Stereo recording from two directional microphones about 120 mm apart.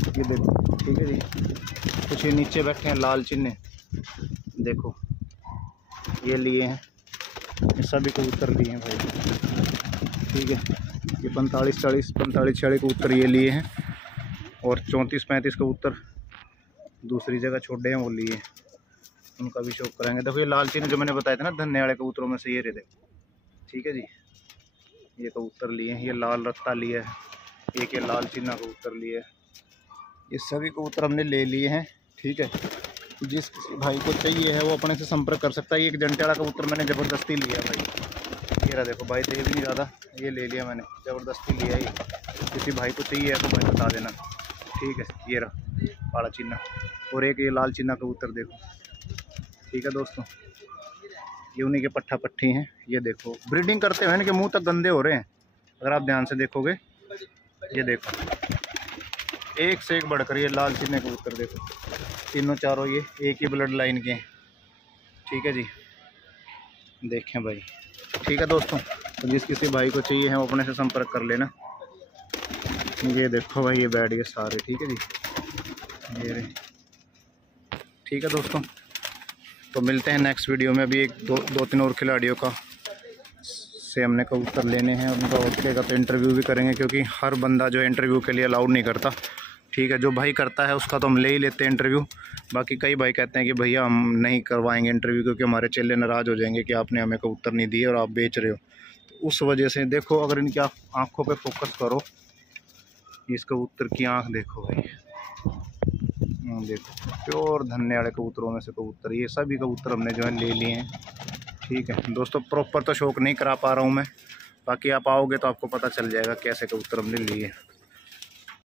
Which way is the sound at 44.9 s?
10° left (ahead or behind).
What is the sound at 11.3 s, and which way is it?
Speech, 20° left (ahead or behind).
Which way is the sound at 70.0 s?
45° left (ahead or behind).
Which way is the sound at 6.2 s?
30° left (ahead or behind).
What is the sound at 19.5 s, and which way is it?
Speech, 30° left (ahead or behind).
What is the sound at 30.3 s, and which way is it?
Speech, 20° left (ahead or behind).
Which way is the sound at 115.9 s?
25° left (ahead or behind).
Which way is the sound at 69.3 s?
70° left (ahead or behind).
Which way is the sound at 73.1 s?
35° left (ahead or behind).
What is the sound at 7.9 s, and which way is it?
Speech, 90° left.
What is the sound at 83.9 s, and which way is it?
Speech, 20° right (ahead or behind).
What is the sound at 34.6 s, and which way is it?
Speech, 60° left (ahead or behind).